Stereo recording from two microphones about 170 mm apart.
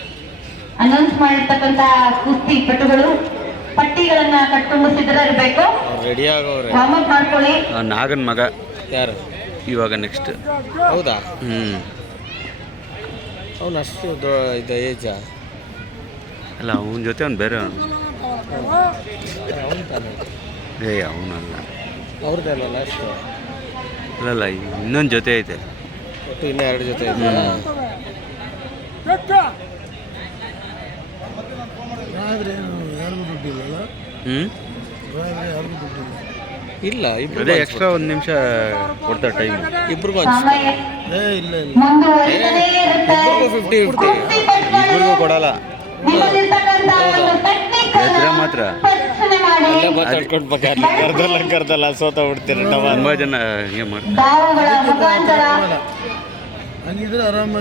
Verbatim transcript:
Announce ಮಾಡಿರ್ತಕ್ಕಂತ ಕುಸ್ತಿ ಪಟುಗಳು ಪಟ್ಟಿಗಳನ್ನ ಕಟ್ಕೊಂಡು ಸಿದ್ಧರಿರಬೇಕು. ರೆಡಿ ಆಗೋರೆ, ವಾರ್ಮ್ ಅಪ್ ಮಾಡ್ಕೊಳ್ಳಿ. ನಾಗನ್ ಮಗ ಯಾರು ಇವಾಗ ನೆಕ್ಸ್ಟ್? ಹೌದಾ? ಹ್ಮ್, ಅವನು ಅಷ್ಟು ಇದು ಏಜ ಅಲ್ಲ, ಅವನ ಜೊತೆ ಅವ್ನು ಬೇರೆ ಅವನು. ಏ ಅವನಲ್ಲ, ಅವ್ರದ್ದಲ್ಲ ಅಷ್ಟು ಅಲ್ಲಲ್ಲ, ಇನ್ನೊಂದು ಜೊತೆ ಐತೆ, ಇನ್ನೂ ಎರಡು ಜೊತೆ ಐತೆ. ಹ್ಞೂ ಇಲ್ಲ, ಇಬ್ಬರೇ ಎಕ್ಸ್ಟ್ರಾ ಒಂದು ನಿಮಿಷ ಕೊಡ್ತಾರೆ ಟೈಮ್ ಇಬ್ರಿಗೂ. ಇಲ್ಲ ಇಬ್ಬರಿಗೂ ಫಿಫ್ಟಿ ಫಿಫ್ಟಿ ಇಬ್ಬರಿಗೂ ಕೊಡಲ್ಲ ಮಾತ್ರ. ಕರ್ದಲ್ಲ ಕರ್ದಲ್ಲ ಸೋತ ಬಿಡ್ತೀರ ತುಂಬ ಜನ ಹಿಂಗೆ ಮಾಡ್ತಾರೆ.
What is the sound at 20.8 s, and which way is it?
A man's voice, 10° left (ahead or behind).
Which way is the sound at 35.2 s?
55° right (ahead or behind).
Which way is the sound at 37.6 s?
5° right (ahead or behind).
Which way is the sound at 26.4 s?
60° left (ahead or behind).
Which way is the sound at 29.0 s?
85° left.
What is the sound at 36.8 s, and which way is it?
Speech, 65° left (ahead or behind).